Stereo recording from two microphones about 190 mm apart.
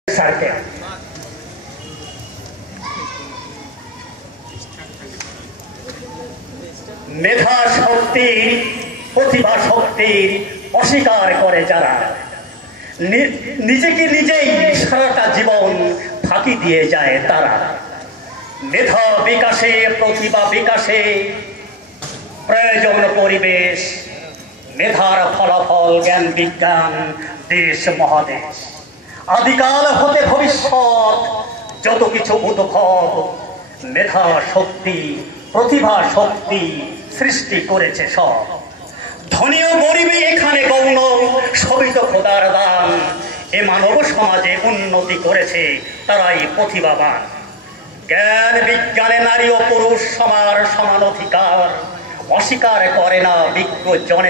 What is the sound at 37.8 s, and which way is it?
Speech, 20° right (ahead or behind).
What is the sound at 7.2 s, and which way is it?
A man's voice, 50° right (ahead or behind).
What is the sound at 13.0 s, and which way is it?
A man's voice, 55° right (ahead or behind).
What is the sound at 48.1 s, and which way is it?
A man's voice, 55° right (ahead or behind).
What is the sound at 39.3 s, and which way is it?
A man's voice, 30° right (ahead or behind).